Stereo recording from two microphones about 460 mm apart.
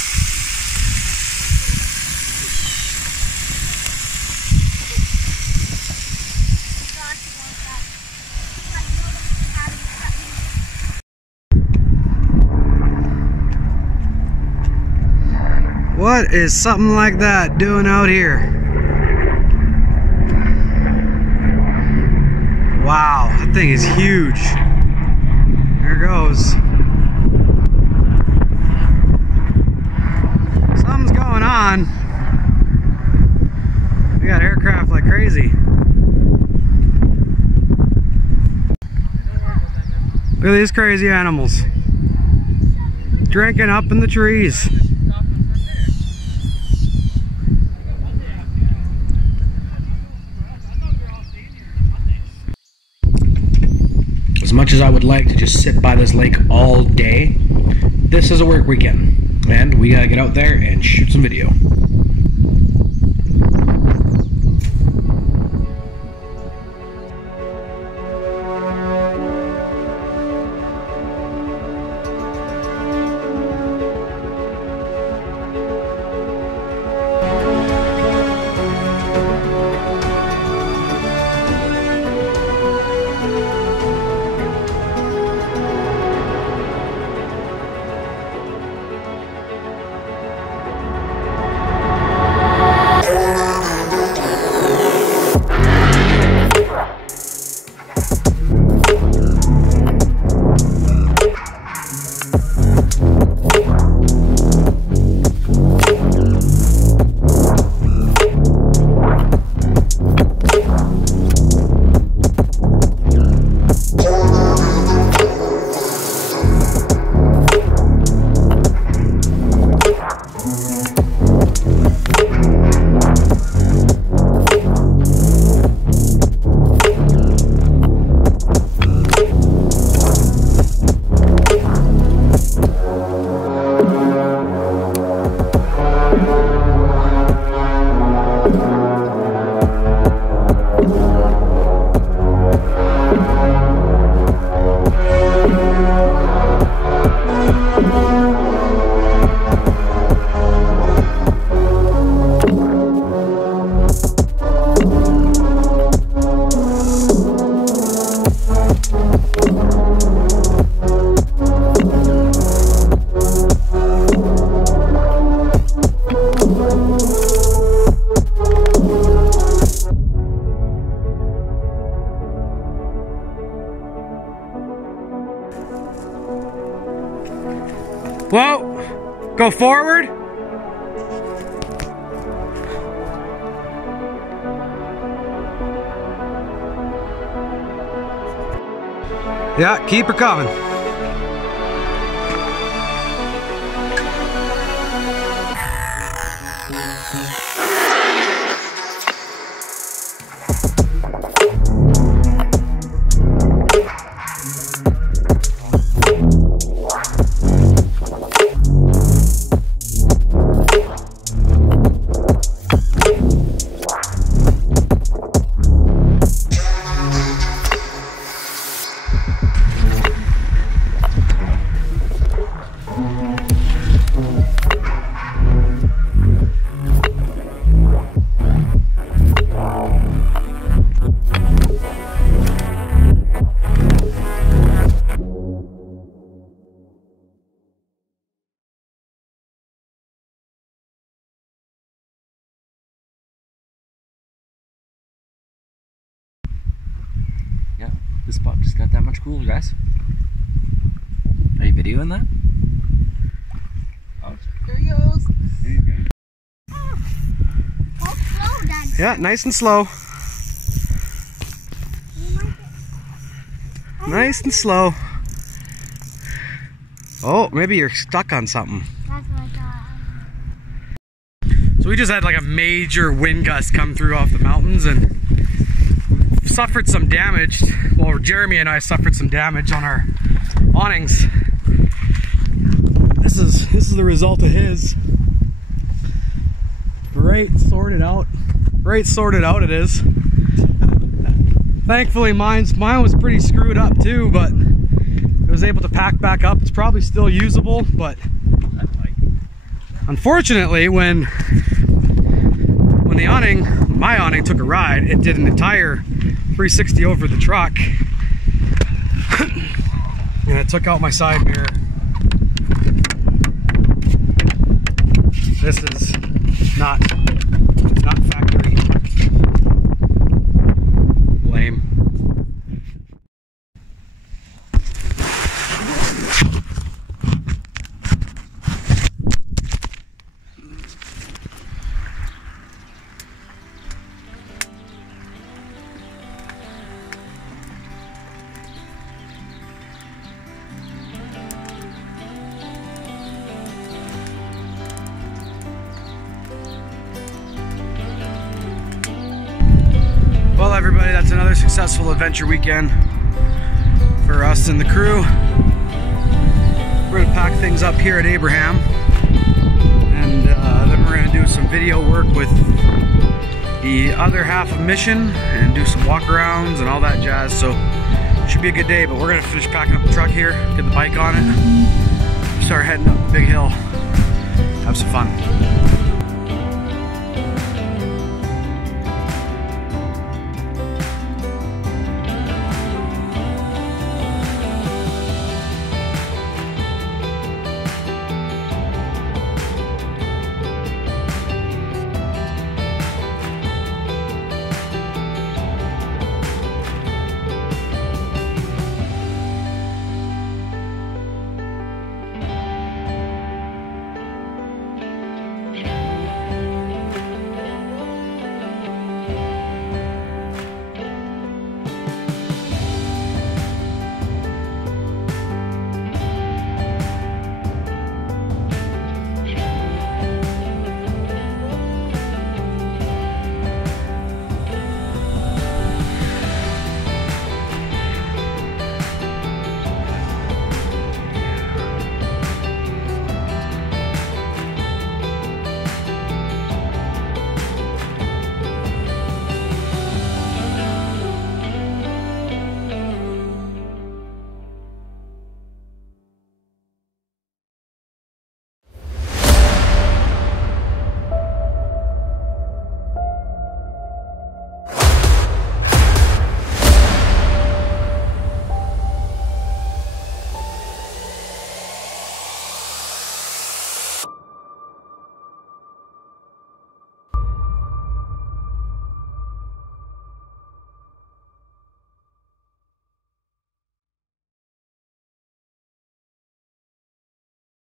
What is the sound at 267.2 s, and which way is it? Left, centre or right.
Speech, centre.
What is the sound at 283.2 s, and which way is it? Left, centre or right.
Speech, centre.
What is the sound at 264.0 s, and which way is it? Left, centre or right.
Speech, centre.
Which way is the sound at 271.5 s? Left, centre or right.
Centre.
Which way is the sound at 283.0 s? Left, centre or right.
Right.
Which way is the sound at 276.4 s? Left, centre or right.
Centre.